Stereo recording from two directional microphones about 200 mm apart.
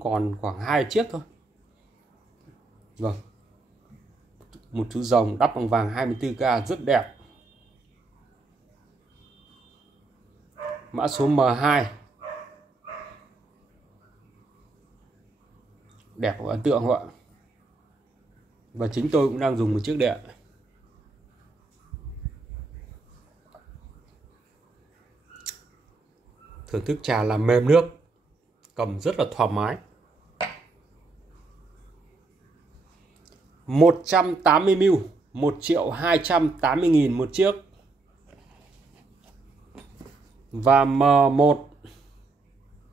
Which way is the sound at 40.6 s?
5° right (ahead or behind).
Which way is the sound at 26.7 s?
Centre (ahead or behind).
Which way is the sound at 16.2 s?
5° right (ahead or behind).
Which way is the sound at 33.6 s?
Centre (ahead or behind).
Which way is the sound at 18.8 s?
5° right (ahead or behind).